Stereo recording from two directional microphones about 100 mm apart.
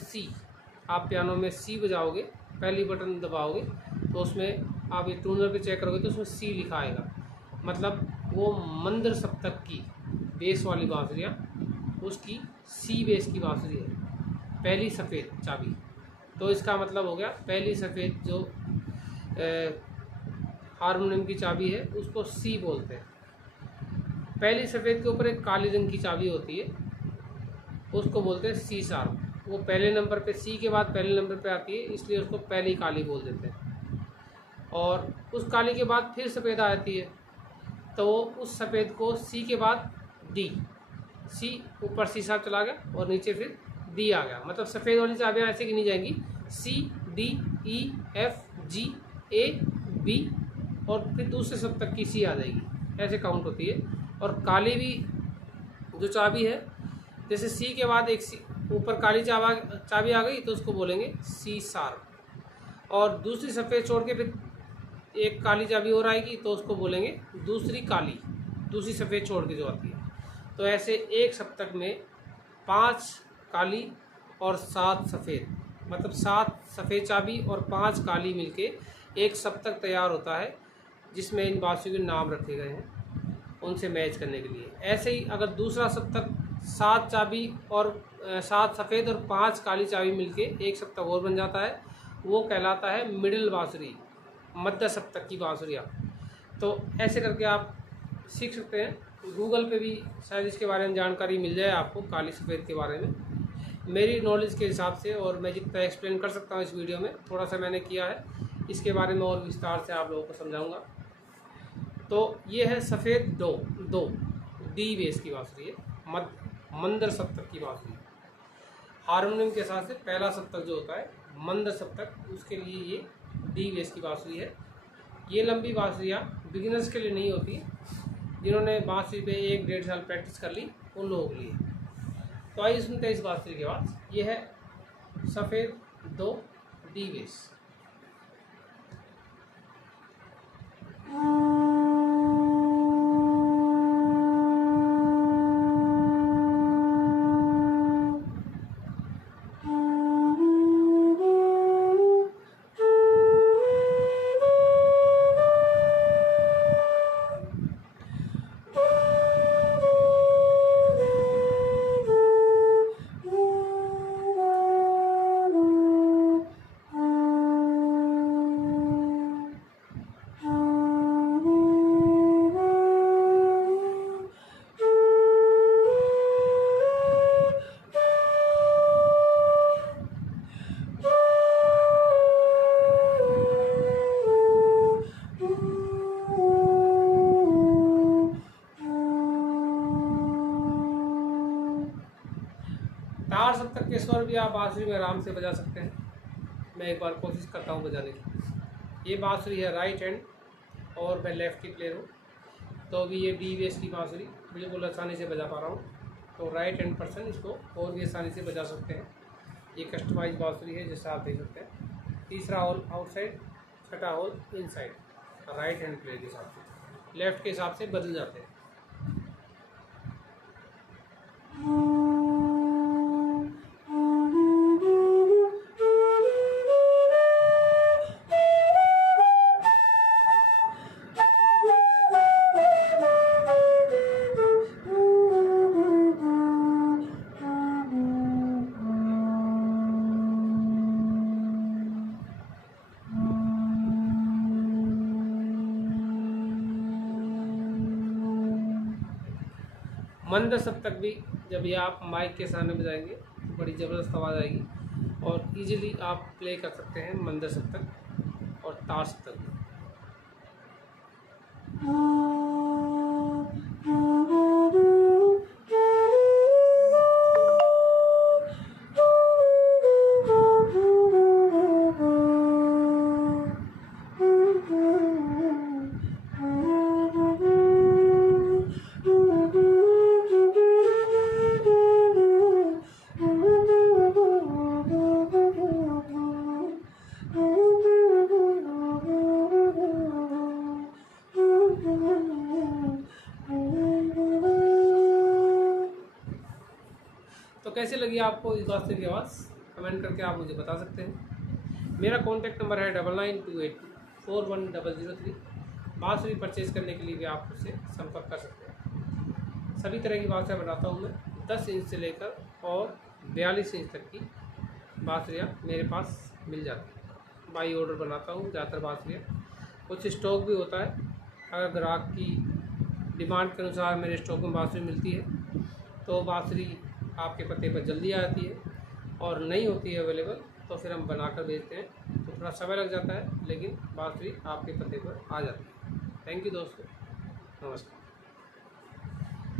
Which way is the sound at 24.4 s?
10° left (ahead or behind).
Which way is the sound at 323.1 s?
5° left (ahead or behind).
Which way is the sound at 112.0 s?
Centre (ahead or behind).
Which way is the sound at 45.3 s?
10° left (ahead or behind).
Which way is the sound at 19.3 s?
Centre (ahead or behind).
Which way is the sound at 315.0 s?
10° left (ahead or behind).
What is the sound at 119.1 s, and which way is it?
A man's voice, centre (ahead or behind).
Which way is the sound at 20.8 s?
5° left (ahead or behind).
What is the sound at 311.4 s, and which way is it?
A man's voice, centre (ahead or behind).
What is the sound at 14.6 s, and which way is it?
A man's voice, 5° left (ahead or behind).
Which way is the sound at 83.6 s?
5° left (ahead or behind).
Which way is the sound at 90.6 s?
5° left (ahead or behind).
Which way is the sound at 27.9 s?
10° left (ahead or behind).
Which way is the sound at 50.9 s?
5° left (ahead or behind).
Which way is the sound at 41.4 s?
5° left (ahead or behind).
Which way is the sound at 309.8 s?
10° right (ahead or behind).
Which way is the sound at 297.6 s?
Centre (ahead or behind).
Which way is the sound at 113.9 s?
Centre (ahead or behind).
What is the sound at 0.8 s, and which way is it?
A man's voice, 5° left (ahead or behind).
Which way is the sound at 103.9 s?
Centre (ahead or behind).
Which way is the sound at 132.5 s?
Centre (ahead or behind).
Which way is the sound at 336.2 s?
5° left (ahead or behind).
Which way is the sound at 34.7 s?
10° left (ahead or behind).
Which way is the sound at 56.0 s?
Centre (ahead or behind).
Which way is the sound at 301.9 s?
10° left (ahead or behind).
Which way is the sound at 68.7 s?
5° right (ahead or behind).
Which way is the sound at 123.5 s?
5° right (ahead or behind).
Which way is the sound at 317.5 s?
10° left (ahead or behind).